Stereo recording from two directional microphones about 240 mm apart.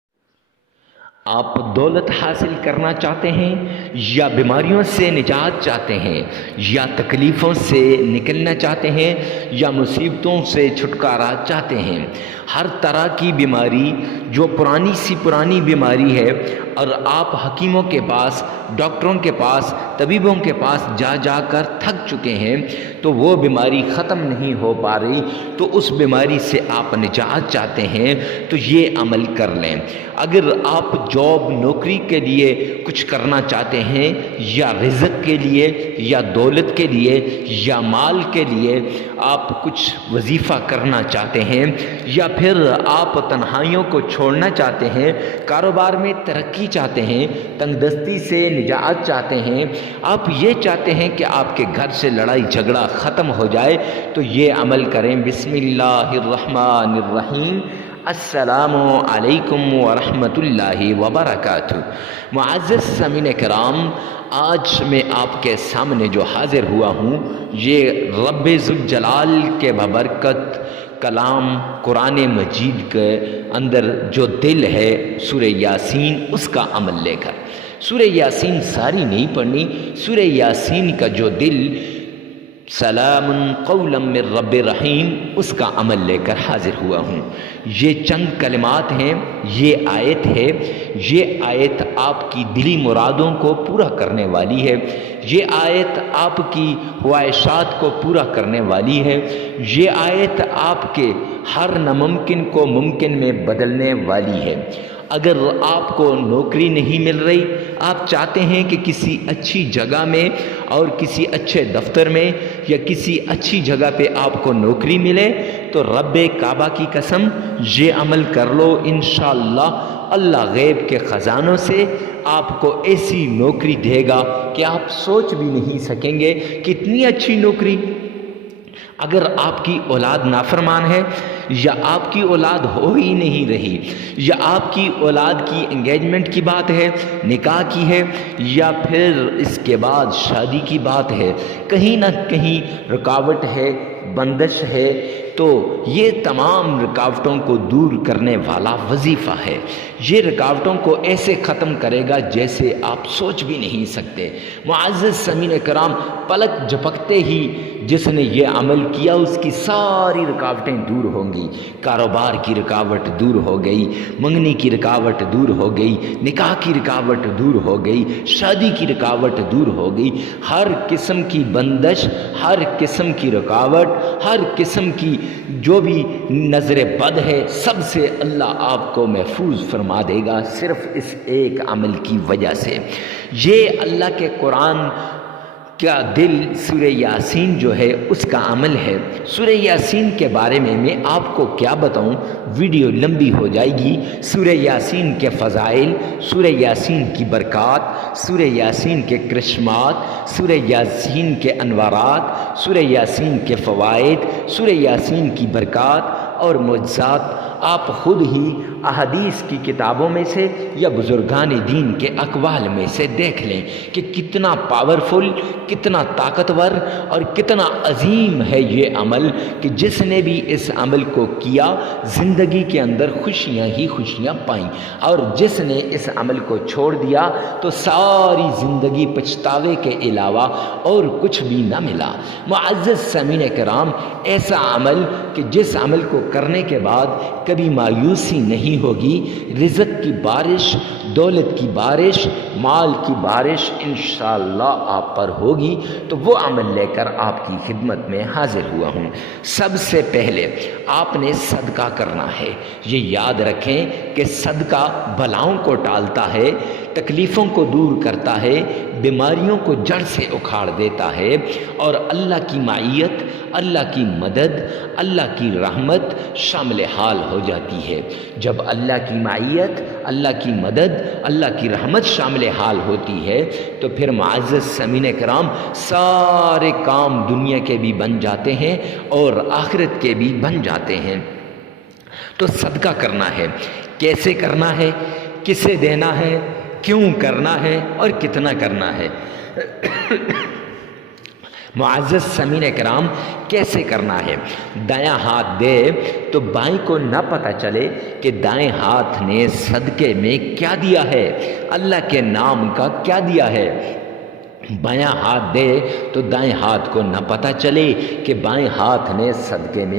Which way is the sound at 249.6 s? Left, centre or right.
Right.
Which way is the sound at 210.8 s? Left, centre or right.
Right.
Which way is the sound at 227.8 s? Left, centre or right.
Right.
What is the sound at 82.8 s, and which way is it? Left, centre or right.
A man's voice, right.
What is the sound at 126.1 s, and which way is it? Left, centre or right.
A man's voice, right.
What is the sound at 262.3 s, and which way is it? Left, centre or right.
A man's voice, right.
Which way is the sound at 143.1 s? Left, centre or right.
Centre.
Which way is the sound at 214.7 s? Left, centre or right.
Right.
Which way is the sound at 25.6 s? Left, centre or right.
Right.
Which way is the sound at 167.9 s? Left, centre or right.
Right.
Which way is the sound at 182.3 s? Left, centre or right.
Right.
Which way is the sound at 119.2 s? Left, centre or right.
Right.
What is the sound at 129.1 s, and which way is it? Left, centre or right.
A man's voice, right.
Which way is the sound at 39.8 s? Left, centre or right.
Right.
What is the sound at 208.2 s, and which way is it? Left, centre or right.
A man's voice, centre.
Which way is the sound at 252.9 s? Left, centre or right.
Right.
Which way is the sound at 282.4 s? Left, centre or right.
Right.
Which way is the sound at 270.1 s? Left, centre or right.
Right.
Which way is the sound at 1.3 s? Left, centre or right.
Right.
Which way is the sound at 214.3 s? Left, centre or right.
Right.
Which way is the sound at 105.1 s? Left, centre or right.
Right.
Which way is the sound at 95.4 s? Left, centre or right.
Right.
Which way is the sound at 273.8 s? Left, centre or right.
Right.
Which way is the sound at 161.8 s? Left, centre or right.
Right.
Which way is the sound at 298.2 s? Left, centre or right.
Right.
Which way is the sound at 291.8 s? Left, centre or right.
Right.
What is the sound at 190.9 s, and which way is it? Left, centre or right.
A man's voice, right.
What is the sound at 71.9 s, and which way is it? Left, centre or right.
A man's voice, right.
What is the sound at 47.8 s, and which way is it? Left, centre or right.
A man's voice, centre.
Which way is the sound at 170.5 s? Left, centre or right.
Right.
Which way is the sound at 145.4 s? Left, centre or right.
Right.